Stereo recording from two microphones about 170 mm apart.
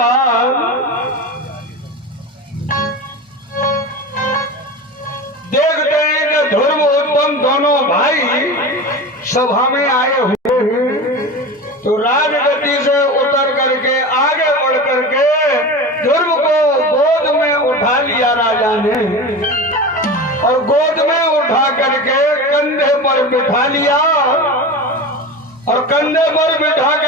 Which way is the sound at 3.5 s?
50° left (ahead or behind).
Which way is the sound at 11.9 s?
55° left (ahead or behind).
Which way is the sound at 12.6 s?
15° left (ahead or behind).